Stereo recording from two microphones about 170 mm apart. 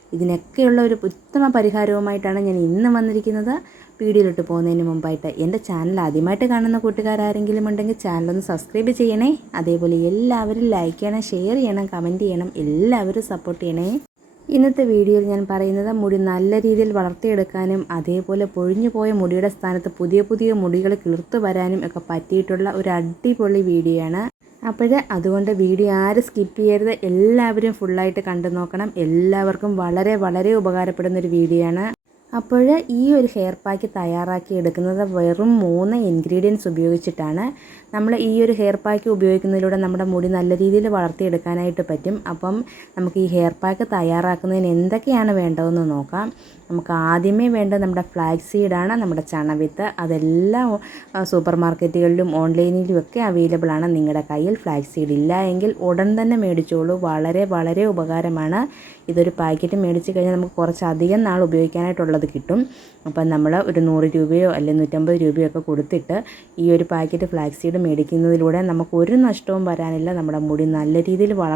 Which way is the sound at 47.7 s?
10° right (ahead or behind).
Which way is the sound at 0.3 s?
15° right (ahead or behind).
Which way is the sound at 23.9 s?
15° right (ahead or behind).